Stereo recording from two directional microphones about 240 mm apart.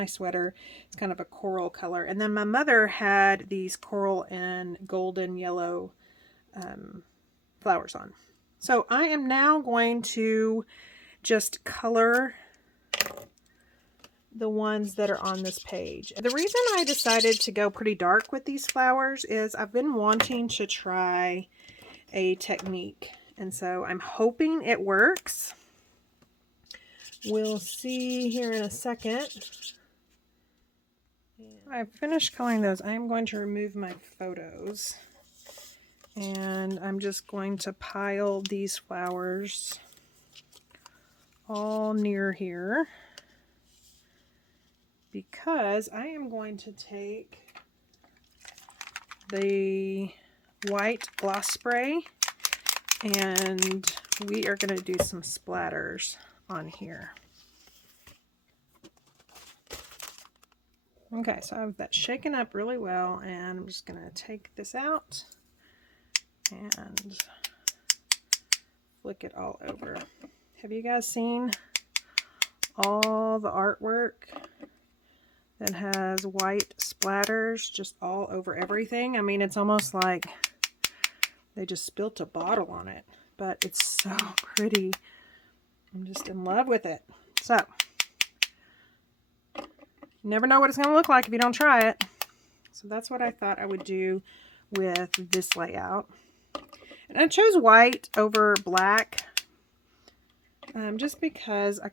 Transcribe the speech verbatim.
my sweater. It's kind of a coral color. And then my mother had these coral and golden yellow um, flowers on. So I am now going to just color the ones that are on this page. The reason I decided to go pretty dark with these flowers is I've been wanting to try a technique, and so I'm hoping it works. We'll see here in a second. I've finished coloring those. I'm going to remove my photos, and I'm just going to pile these flowers all near here, because I am going to take the white gloss spray and we are going to do some splatters on here. Okay, so I have that shaken up really well, and I'm just going to take this out and flick it all over. Have you guys seen all the artwork that has white splatters just all over everything? I mean, it's almost like they just spilt a bottle on it, but it's so pretty. I'm just in love with it. So, you never know what it's going to look like if you don't try it. So that's what I thought I would do with this layout. And I chose white over black, um, just because I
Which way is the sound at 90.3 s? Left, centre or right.
Right.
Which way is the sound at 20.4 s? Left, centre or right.
Right.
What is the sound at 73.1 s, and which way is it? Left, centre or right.
Speech, centre.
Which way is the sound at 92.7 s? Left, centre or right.
Right.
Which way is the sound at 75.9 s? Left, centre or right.
Centre.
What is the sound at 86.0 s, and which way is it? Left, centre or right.
Speech, right.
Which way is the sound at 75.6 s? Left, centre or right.
Centre.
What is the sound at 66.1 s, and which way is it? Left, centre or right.
Finger snapping, centre.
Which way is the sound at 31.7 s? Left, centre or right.
Centre.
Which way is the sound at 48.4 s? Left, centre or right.
Right.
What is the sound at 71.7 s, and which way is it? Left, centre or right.
Scissors, centre.